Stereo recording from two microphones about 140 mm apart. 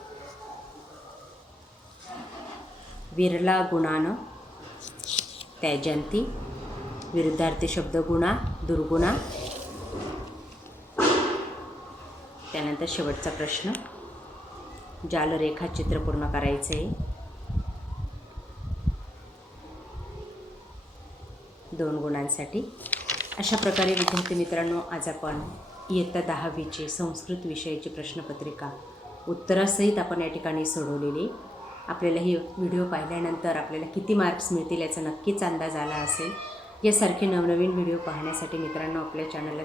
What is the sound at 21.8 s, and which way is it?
A woman's voice, 5° left (ahead or behind).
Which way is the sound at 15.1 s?
5° left (ahead or behind).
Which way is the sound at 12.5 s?
5° left (ahead or behind).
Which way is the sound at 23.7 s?
Centre (ahead or behind).